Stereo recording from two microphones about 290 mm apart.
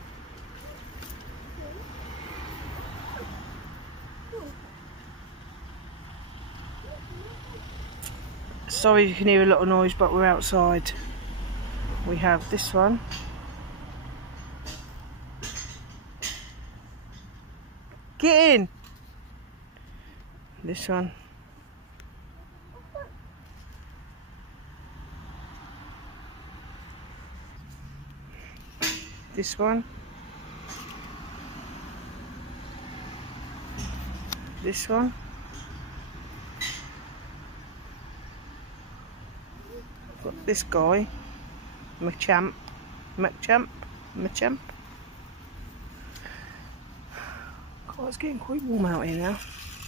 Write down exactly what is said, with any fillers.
Sorry you can hear a lot of noise, but we're outside. We have this one. Get in! This one. This one. This one. Got this guy. Machamp. Machamp. Machamp. God, it's getting quite warm out here now.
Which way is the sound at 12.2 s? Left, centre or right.
Right.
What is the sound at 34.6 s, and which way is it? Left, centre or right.
Speech, right.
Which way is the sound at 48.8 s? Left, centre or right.
Right.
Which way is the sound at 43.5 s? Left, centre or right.
Right.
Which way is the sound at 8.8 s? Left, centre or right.
Right.